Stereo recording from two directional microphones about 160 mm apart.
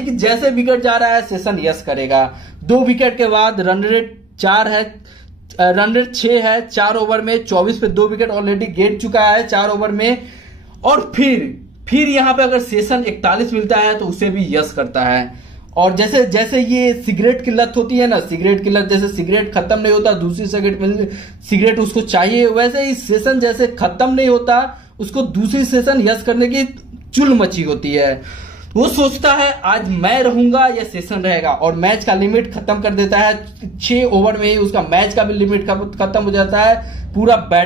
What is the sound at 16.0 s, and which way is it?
Speech, 30° right (ahead or behind).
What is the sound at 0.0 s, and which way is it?
Speech, 30° right (ahead or behind).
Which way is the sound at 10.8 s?
45° right (ahead or behind).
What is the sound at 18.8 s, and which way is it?
A man's voice, 30° right (ahead or behind).